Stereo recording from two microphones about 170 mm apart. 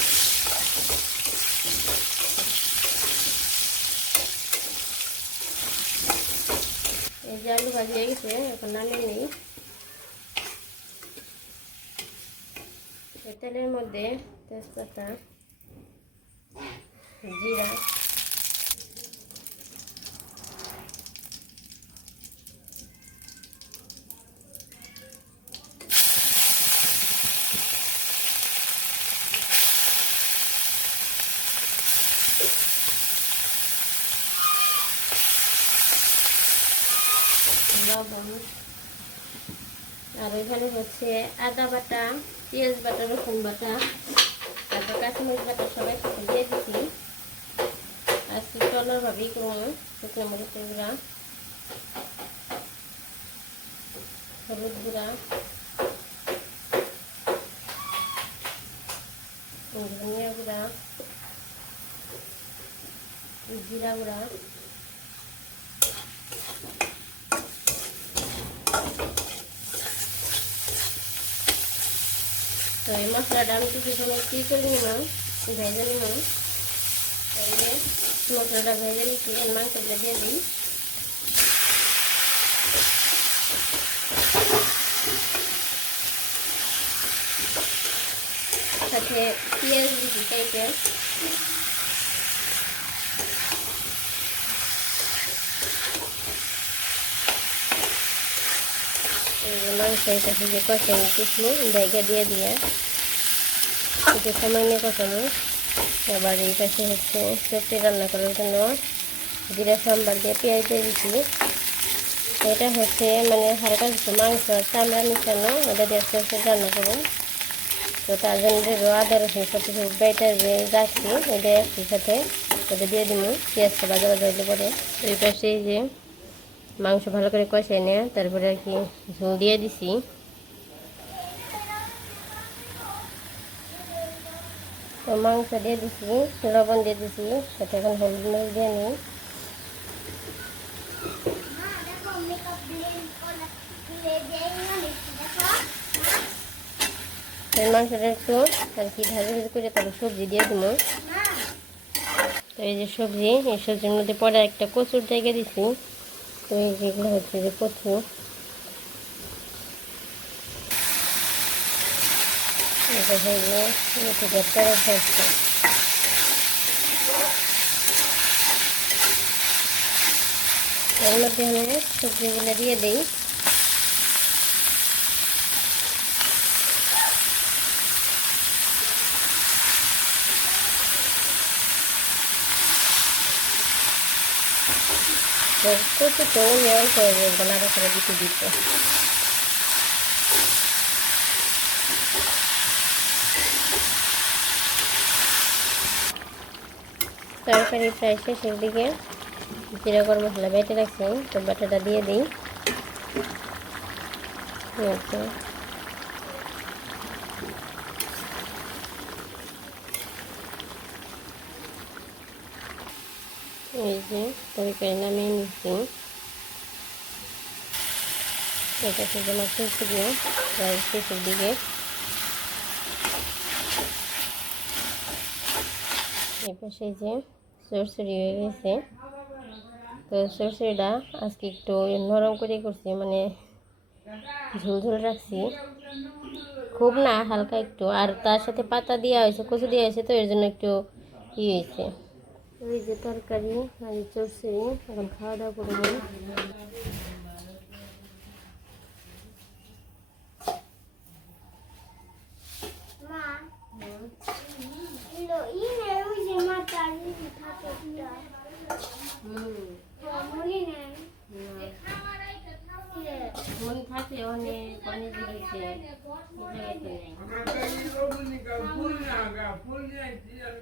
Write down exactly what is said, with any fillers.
এই যে আলু ভাজি হয়ে গেছে, এখন নামিয়ে নিই। তেলের মধ্যে তেজপাতা, জিরা, লবণ, আর এখানে হচ্ছে আদা বাটা, পেঁয়াজ বাটা, রসুন বাটা, তারপর কাঁচামরিচ বাটা সবাই সাথে দিয়ে দিচ্ছি। আজকে টলারভাবেই করবো। শুকনো মরিচের গুঁড়া, হলুদ গুঁড়া, ধনিয়া গুঁড়া, জিরা গুঁড়া, তো এই মশলাটা আমি কিছুক্ষণ কি করে নিব, ভেজে নিব। এই যে মশলাটা ভেজে নিচ্ছি, মাংসটা দিয়ে দিই। সাথে পেঁয়াজ দিচ্ছি টাইপের, মাংস এটা থেকে কষে নিতেছি, জায়গা দিয়ে দিয়ে একটু সময় নিয়ে কষানো। আবার এই পাশে হচ্ছে সবজি রান্না করার জন্য জিরা সাম্বার দিয়ে পেঁয়াজ দিয়ে দিচ্ছি। এটা হচ্ছে মানে হালকা কিছু মাংস চামড়া মিশানো, ওটা দিয়ে সবজি রান্না করুন। তো তার জন্য আদা রসুন সব কিছু বেটে যে রাখছি, ওটা একটির সাথে ওটা দিয়ে দিব। পেঁয়াজটা বাজা বাজা হইলে পরে এই পাশে এই যে মাংস ভালো করে কষাই নিয়ে তারপরে আর কি ঝোল দিয়ে দিছি। তো মাংস দিয়ে দিছি, লবণ দিয়ে দিছি, সাথে এখন হলুদ মরিচ দিয়ে নিই। মাংসটা একটু আর কি ভাজি ভাজি করে তারপর সবজি দিয়ে দিব। তো এই যে সবজি, এই সবজির মধ্যে পরে একটা কচুর জায়গা দিছি। তো এই যেগুলো হচ্ছে যে কচু, এটা হয়ে খাচ্ছে। এর মধ্যে আমি সবজিগুলো দিয়ে দিই। কচু তো নেওয়ার করে নাড়া করে দিতে দিতে তরকারি প্রায় শেষের দিকে। জিরা গরম মশলা বেটে রাখছি, তো বাটাটা দিয়ে দিই। এই যে তরকারি নামিয়ে নিচ্ছি। এটা শুধু আমার শেষ দিয়ে প্রায় শেষের দিকে। এপাশে যে সরসরি হয়ে গেছে, তো সরসরিটা আজকে একটু নরম করে করছি, মানে ঝুলঝুল রাখছি, খুব না হালকা একটু। আর তার সাথে পাতা দেওয়া হয়েছে, কচু দেওয়া হয়েছে, তো এর জন্য একটু ই হয়েছে। ওই যে তরকারি আর সরসরি, এখন খাওয়া দাওয়া করবো।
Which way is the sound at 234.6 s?
10° left (ahead or behind).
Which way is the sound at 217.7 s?
Centre (ahead or behind).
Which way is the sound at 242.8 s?
10° left (ahead or behind).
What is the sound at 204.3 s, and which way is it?
Pour, centre (ahead or behind).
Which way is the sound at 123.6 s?
Centre (ahead or behind).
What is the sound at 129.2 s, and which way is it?
Frying, 5° left (ahead or behind).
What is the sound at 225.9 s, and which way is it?
Stir, centre (ahead or behind).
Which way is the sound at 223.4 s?
Centre (ahead or behind).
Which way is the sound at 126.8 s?
10° left (ahead or behind).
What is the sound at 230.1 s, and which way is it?
A woman's voice, 5° right (ahead or behind).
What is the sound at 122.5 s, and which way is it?
Stir, centre (ahead or behind).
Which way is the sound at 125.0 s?
5° left (ahead or behind).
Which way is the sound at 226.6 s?
5° right (ahead or behind).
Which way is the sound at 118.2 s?
Centre (ahead or behind).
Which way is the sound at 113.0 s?
Centre (ahead or behind).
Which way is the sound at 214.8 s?
10° right (ahead or behind).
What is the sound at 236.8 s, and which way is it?
A woman's voice, centre (ahead or behind).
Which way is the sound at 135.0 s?
15° right (ahead or behind).